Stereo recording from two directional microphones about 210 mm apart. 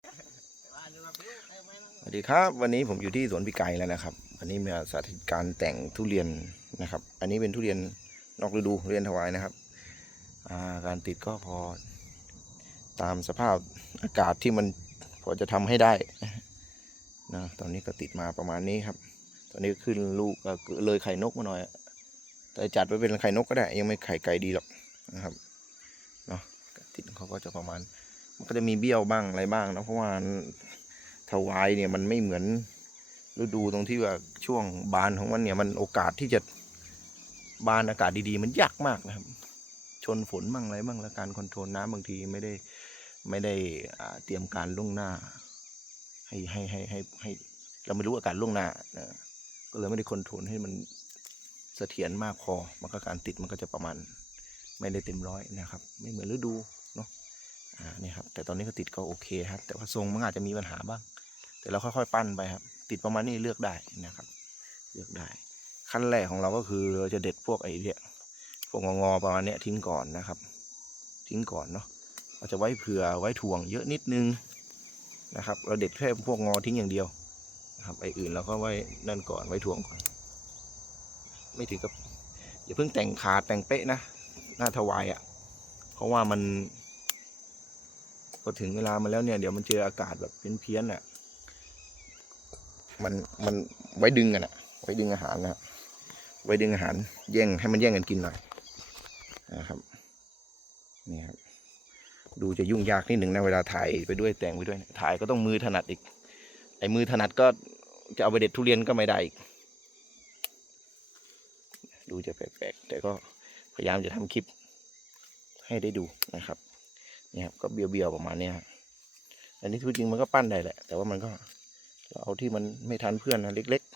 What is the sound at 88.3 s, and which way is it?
Speech, centre (ahead or behind).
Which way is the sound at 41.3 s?
Centre (ahead or behind).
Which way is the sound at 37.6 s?
5° left (ahead or behind).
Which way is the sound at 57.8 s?
Centre (ahead or behind).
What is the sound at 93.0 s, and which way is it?
Speech, 15° right (ahead or behind).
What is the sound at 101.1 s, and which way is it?
Speech, 25° right (ahead or behind).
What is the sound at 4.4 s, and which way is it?
Speech, 10° right (ahead or behind).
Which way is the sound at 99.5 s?
20° right (ahead or behind).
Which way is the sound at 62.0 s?
Centre (ahead or behind).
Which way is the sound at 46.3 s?
Centre (ahead or behind).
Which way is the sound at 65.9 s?
Centre (ahead or behind).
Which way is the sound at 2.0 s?
Centre (ahead or behind).